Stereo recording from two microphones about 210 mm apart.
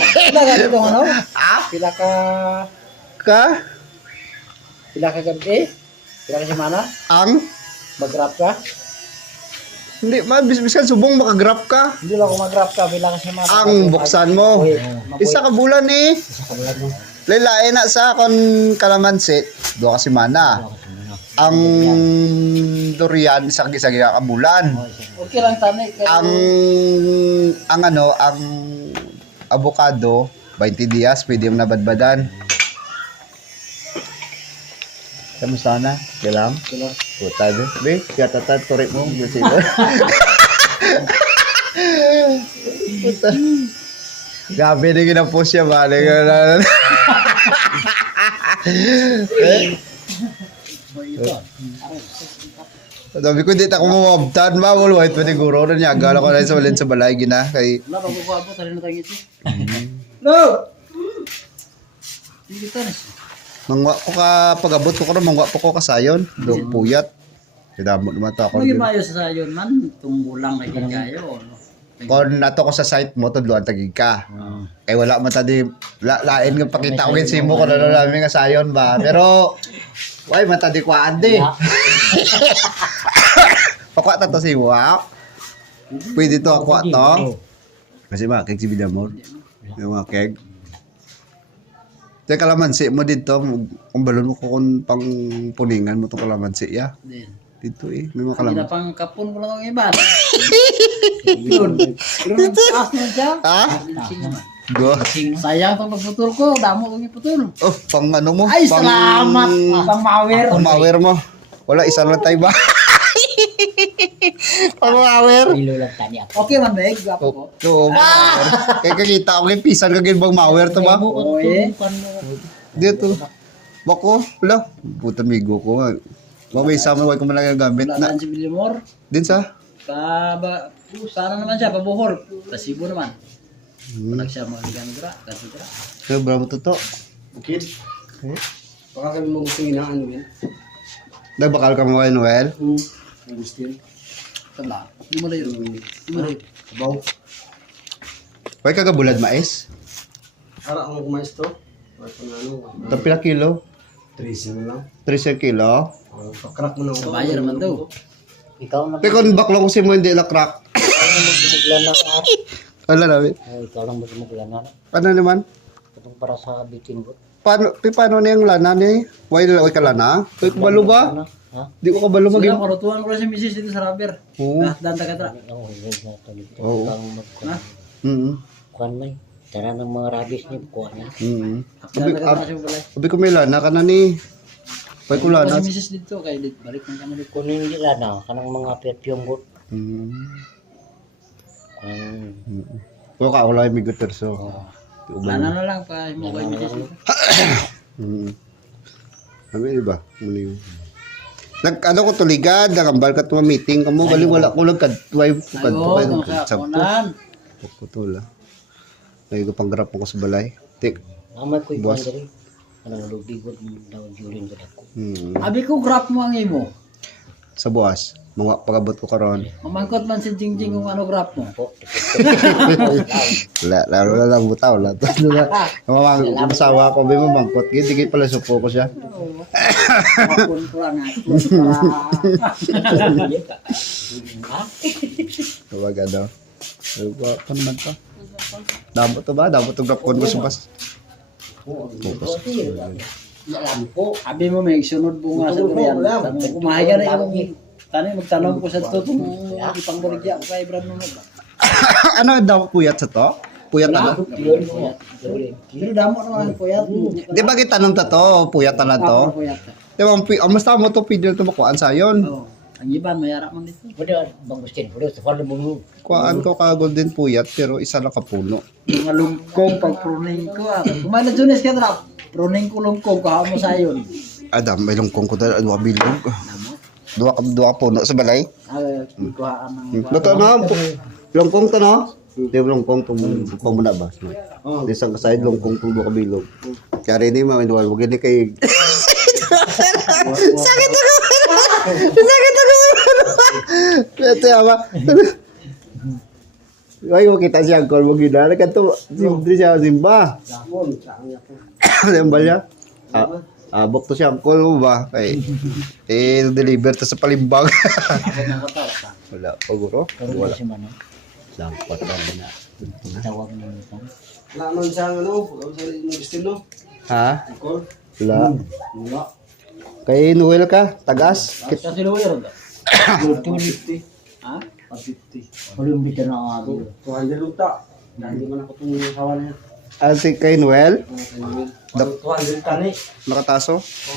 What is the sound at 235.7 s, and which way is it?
Speech, 50° right (ahead or behind).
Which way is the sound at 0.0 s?
55° right (ahead or behind).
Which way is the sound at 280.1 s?
40° right (ahead or behind).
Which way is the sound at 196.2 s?
30° right (ahead or behind).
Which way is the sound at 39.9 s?
55° right (ahead or behind).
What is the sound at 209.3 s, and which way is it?
A man's voice, 50° right (ahead or behind).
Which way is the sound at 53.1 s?
55° right (ahead or behind).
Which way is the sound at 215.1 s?
35° right (ahead or behind).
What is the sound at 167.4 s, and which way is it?
Speech, 50° right (ahead or behind).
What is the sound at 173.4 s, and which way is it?
A man's voice, 15° right (ahead or behind).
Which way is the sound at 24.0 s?
50° right (ahead or behind).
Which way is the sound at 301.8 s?
60° right (ahead or behind).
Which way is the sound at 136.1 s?
50° right (ahead or behind).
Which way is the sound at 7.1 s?
50° right (ahead or behind).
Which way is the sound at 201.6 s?
50° right (ahead or behind).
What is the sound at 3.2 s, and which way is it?
Speech, 45° right (ahead or behind).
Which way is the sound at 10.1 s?
60° right (ahead or behind).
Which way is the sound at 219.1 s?
70° right (ahead or behind).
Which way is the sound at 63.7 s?
55° right (ahead or behind).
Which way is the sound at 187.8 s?
35° right (ahead or behind).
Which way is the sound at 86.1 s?
55° right (ahead or behind).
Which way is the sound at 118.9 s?
50° right (ahead or behind).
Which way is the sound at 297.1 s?
55° right (ahead or behind).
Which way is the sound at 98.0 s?
55° right (ahead or behind).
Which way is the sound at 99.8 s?
50° right (ahead or behind).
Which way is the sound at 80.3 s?
50° right (ahead or behind).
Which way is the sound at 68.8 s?
15° right (ahead or behind).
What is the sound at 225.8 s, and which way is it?
Speech, 45° right (ahead or behind).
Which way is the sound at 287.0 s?
55° right (ahead or behind).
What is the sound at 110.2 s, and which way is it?
Speech, 50° right (ahead or behind).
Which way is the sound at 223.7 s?
65° right (ahead or behind).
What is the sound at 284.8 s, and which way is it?
Speech, 45° right (ahead or behind).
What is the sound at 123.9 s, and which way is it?
A man's voice, 60° right (ahead or behind).